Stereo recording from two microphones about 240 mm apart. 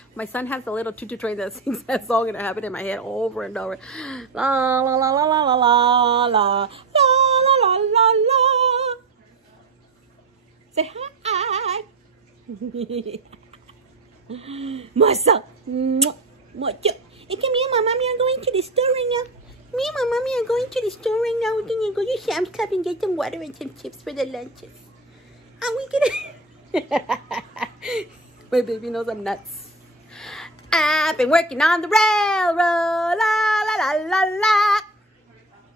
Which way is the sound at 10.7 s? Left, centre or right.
Right.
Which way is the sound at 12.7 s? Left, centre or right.
Right.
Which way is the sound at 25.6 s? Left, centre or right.
Centre.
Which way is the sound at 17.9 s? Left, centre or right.
Right.